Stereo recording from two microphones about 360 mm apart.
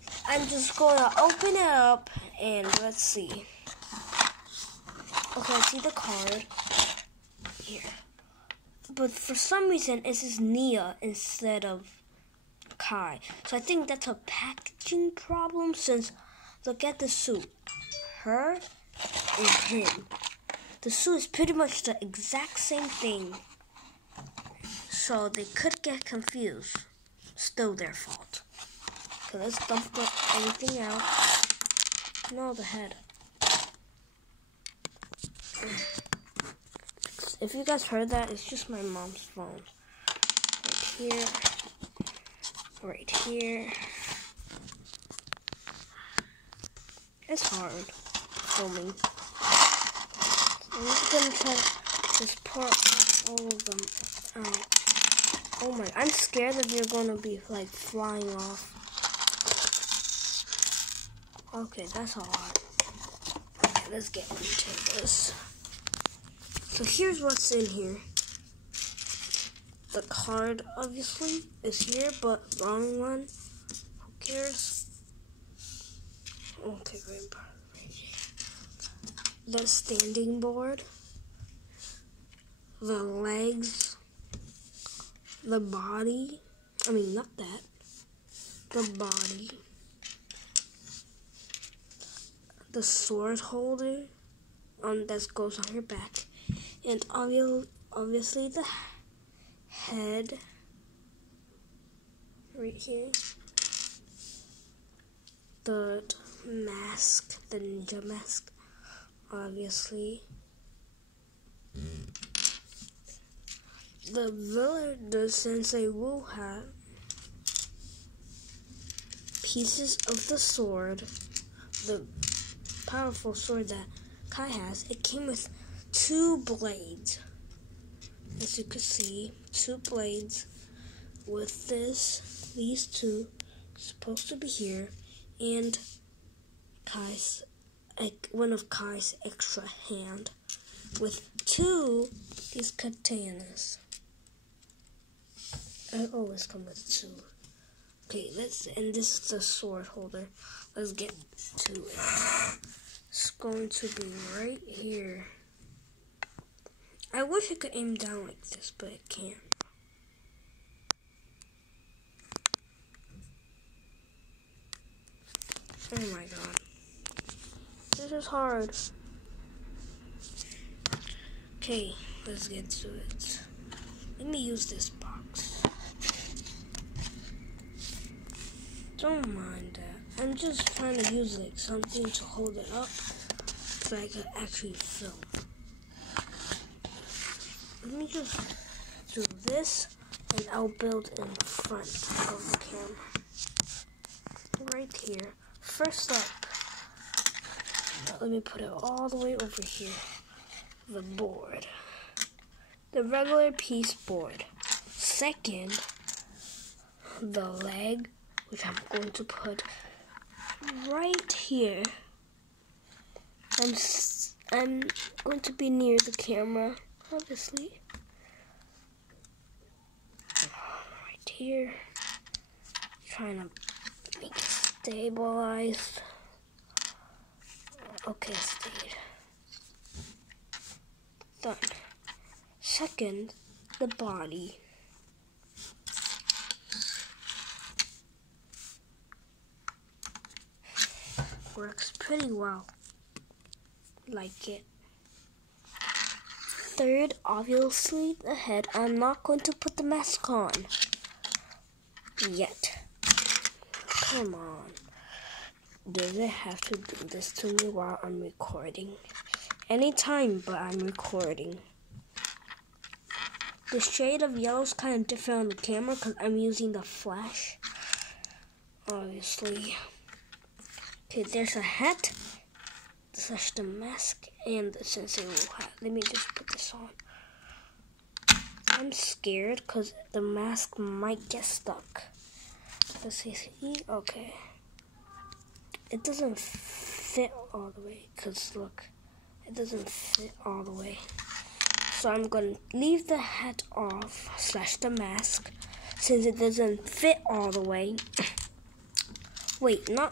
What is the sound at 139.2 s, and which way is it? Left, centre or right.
Speech, centre.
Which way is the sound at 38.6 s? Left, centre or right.
Centre.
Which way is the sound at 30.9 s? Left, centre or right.
Centre.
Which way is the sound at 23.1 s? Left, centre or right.
Centre.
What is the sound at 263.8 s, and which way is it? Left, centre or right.
Speech, centre.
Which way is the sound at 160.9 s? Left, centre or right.
Right.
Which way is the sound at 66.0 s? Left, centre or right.
Left.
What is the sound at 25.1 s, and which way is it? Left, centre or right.
Speech, right.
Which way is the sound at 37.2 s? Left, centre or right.
Centre.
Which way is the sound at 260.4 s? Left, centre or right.
Centre.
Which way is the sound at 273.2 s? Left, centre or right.
Centre.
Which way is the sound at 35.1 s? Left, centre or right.
Right.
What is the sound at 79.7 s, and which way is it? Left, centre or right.
Speech, centre.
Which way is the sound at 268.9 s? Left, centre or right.
Centre.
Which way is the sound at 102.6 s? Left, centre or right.
Centre.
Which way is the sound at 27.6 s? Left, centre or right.
Centre.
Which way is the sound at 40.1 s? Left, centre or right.
Centre.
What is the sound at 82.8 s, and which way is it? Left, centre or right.
Speech, centre.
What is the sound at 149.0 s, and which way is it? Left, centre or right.
Speech, centre.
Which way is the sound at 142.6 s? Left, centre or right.
Right.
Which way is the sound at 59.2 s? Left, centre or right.
Centre.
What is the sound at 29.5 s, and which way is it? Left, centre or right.
Speech, centre.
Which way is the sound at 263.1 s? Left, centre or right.
Centre.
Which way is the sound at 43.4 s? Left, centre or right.
Centre.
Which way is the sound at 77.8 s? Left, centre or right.
Right.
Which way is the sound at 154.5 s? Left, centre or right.
Centre.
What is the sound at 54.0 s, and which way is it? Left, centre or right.
Speech, centre.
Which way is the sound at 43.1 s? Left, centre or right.
Centre.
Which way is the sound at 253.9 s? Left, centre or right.
Centre.